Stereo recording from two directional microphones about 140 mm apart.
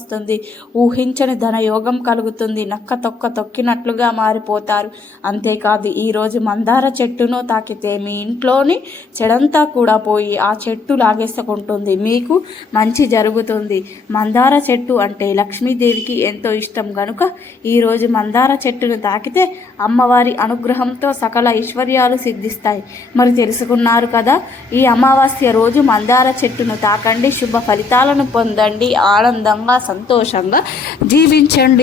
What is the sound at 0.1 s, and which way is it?
A woman's voice, 10° left (ahead or behind).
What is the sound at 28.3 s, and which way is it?
A woman's voice, centre (ahead or behind).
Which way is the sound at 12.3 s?
20° left (ahead or behind).